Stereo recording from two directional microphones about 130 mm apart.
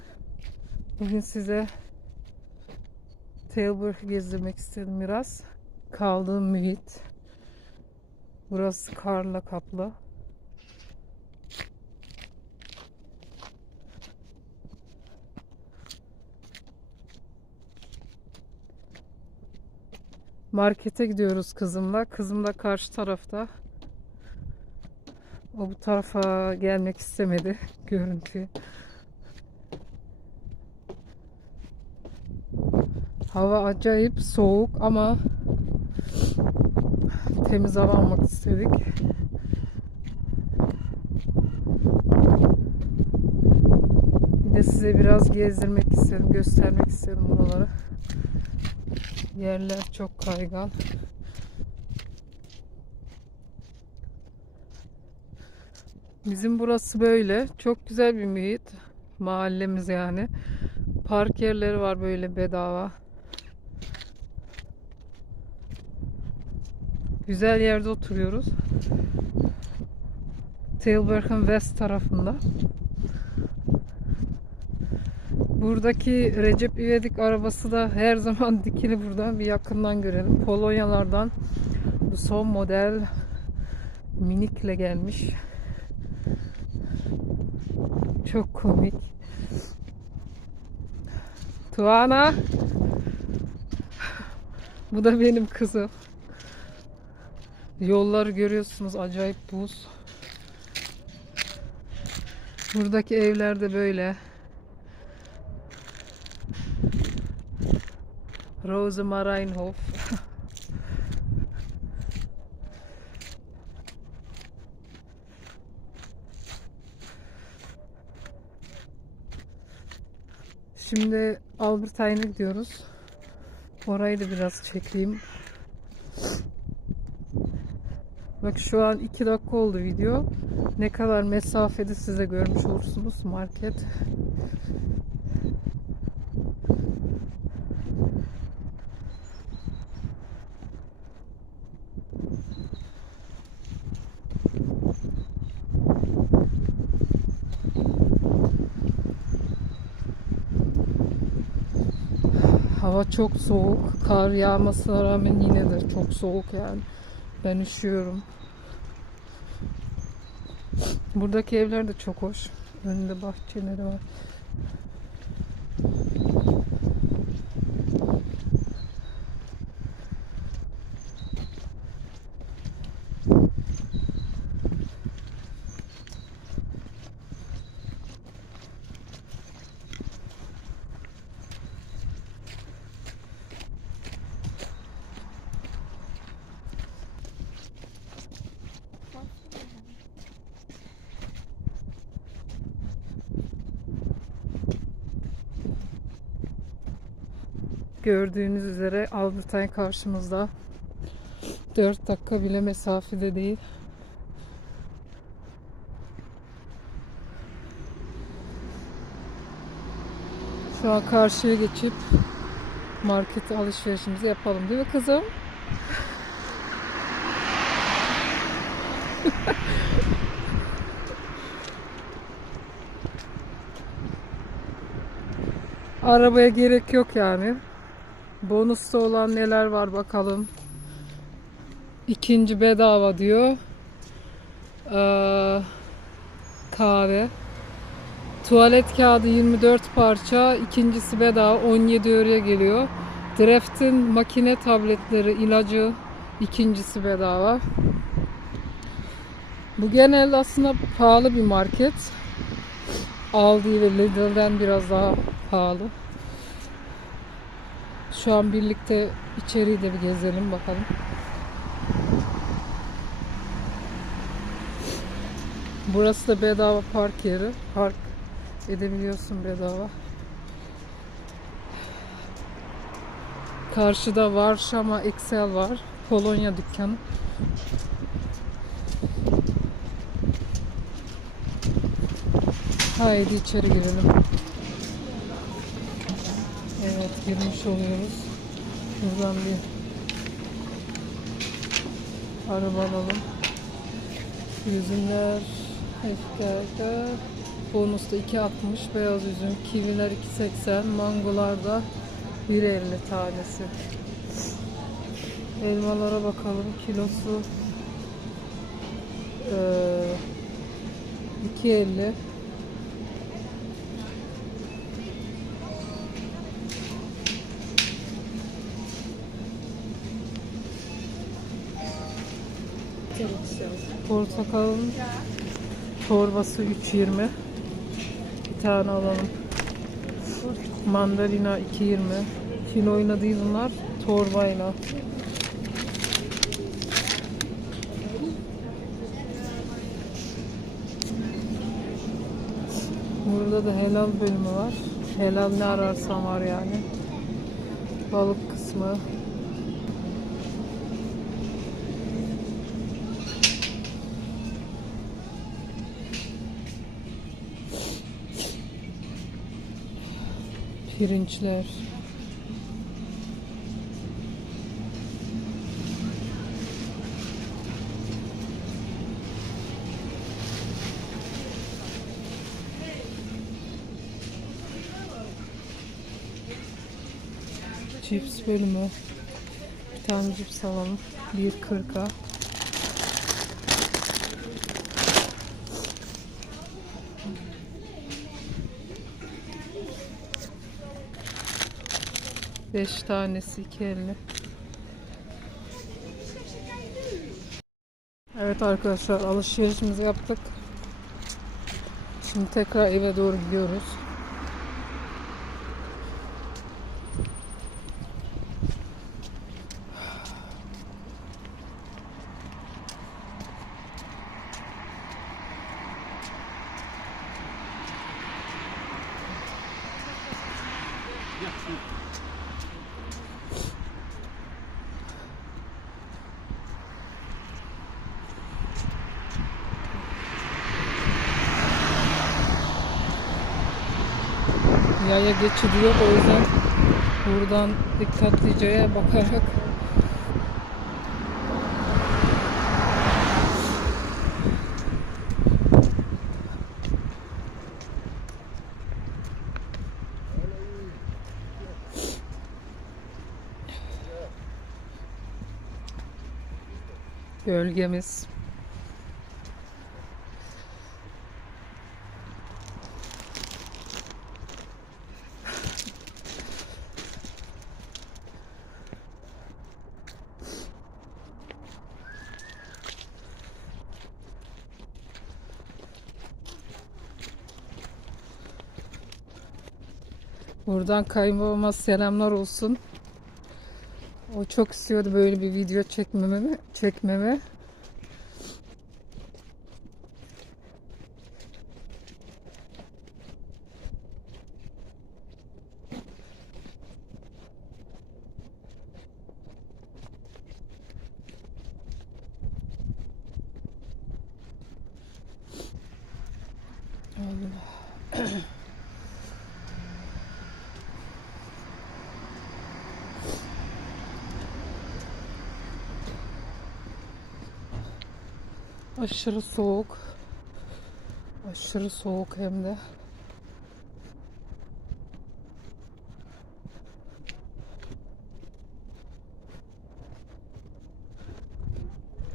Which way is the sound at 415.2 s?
25° left (ahead or behind).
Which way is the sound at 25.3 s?
10° left (ahead or behind).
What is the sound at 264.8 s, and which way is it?
Vehicle, 50° left (ahead or behind).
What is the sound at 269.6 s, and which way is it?
Speech, 40° left (ahead or behind).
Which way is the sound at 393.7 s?
5° left (ahead or behind).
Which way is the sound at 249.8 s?
30° left (ahead or behind).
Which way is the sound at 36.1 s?
40° left (ahead or behind).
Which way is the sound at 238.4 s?
50° left (ahead or behind).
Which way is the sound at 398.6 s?
20° left (ahead or behind).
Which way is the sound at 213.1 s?
30° left (ahead or behind).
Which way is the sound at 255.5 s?
45° left (ahead or behind).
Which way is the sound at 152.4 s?
25° left (ahead or behind).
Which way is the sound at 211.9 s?
25° right (ahead or behind).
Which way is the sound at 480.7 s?
35° left (ahead or behind).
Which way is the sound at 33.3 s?
25° left (ahead or behind).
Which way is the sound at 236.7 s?
50° left (ahead or behind).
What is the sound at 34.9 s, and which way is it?
Speech, 40° left (ahead or behind).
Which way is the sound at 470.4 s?
30° left (ahead or behind).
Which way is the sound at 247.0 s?
35° left (ahead or behind).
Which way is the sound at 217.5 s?
Centre (ahead or behind).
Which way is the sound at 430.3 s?
10° right (ahead or behind).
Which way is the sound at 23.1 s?
10° left (ahead or behind).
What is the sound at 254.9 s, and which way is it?
Speech, 35° left (ahead or behind).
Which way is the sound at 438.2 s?
55° left (ahead or behind).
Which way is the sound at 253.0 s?
30° left (ahead or behind).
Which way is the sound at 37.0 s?
20° left (ahead or behind).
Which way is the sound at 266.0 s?
35° left (ahead or behind).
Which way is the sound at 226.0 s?
20° left (ahead or behind).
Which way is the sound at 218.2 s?
20° left (ahead or behind).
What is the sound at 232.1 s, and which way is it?
Speech, 45° left (ahead or behind).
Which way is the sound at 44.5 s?
20° left (ahead or behind).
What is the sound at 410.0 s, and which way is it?
Gasp, 30° left (ahead or behind).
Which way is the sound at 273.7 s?
45° left (ahead or behind).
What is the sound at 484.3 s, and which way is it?
Speech, 35° left (ahead or behind).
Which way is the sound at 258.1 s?
35° left (ahead or behind).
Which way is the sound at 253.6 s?
20° left (ahead or behind).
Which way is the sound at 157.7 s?
20° left (ahead or behind).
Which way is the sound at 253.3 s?
40° left (ahead or behind).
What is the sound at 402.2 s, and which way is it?
Speech, 25° left (ahead or behind).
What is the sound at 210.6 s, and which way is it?
Speech, 25° left (ahead or behind).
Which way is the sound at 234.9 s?
55° left (ahead or behind).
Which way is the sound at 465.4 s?
20° left (ahead or behind).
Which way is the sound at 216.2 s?
25° right (ahead or behind).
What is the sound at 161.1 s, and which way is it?
Speech, 5° left (ahead or behind).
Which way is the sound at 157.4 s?
40° left (ahead or behind).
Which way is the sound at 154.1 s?
35° left (ahead or behind).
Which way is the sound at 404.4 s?
5° left (ahead or behind).